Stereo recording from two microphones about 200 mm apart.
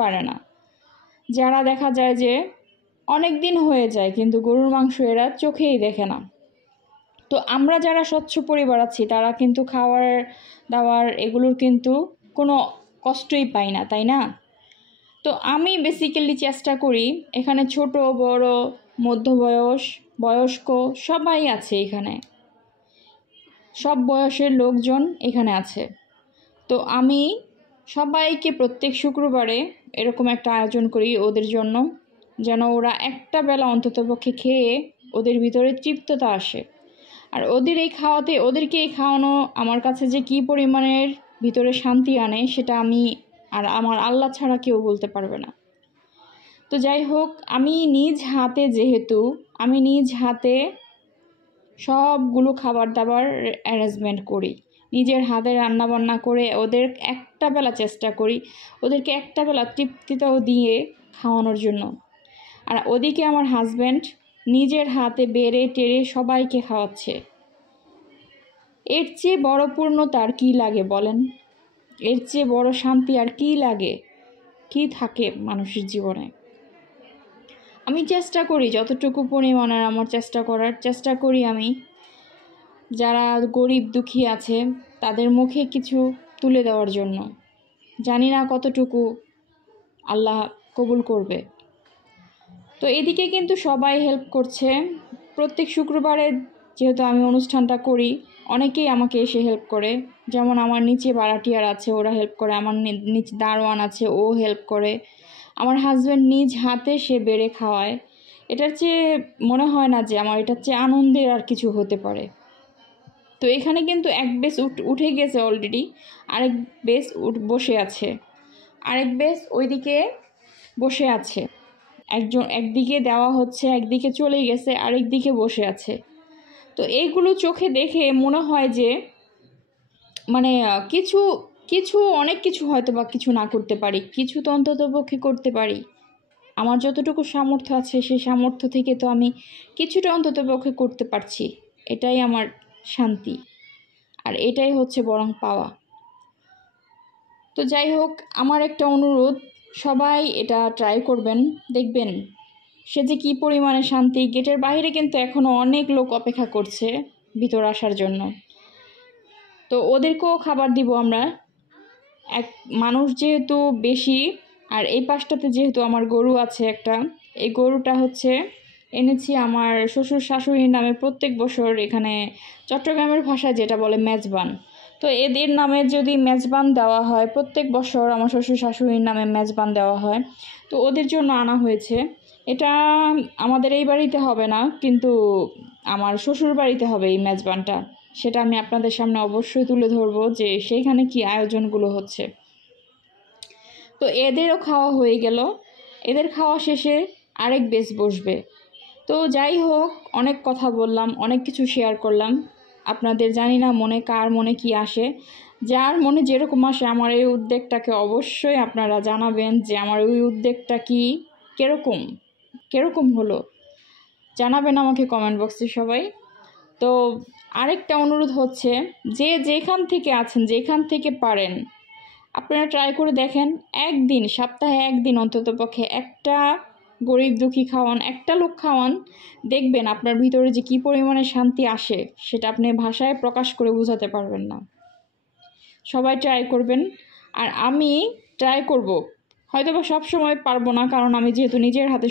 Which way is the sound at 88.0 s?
40° left (ahead or behind).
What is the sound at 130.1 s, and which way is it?
A woman's voice, 35° left (ahead or behind).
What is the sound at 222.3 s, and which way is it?
Speech, 35° left (ahead or behind).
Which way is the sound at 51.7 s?
40° left (ahead or behind).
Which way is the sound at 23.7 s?
35° left (ahead or behind).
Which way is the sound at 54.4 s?
5° left (ahead or behind).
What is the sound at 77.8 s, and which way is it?
A woman's voice, 40° left (ahead or behind).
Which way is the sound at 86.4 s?
40° left (ahead or behind).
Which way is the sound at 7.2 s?
35° left (ahead or behind).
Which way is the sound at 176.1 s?
35° left (ahead or behind).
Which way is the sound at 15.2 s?
40° left (ahead or behind).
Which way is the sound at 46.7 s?
40° left (ahead or behind).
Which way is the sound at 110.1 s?
40° left (ahead or behind).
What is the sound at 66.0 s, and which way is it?
A woman's voice, 40° left (ahead or behind).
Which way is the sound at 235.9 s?
40° left (ahead or behind).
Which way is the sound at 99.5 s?
35° left (ahead or behind).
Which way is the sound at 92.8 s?
40° left (ahead or behind).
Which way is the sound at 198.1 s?
40° left (ahead or behind).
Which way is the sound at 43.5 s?
35° left (ahead or behind).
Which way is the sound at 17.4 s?
40° left (ahead or behind).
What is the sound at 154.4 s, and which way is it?
Speech, 40° left (ahead or behind).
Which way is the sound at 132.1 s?
30° left (ahead or behind).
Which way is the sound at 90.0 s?
40° left (ahead or behind).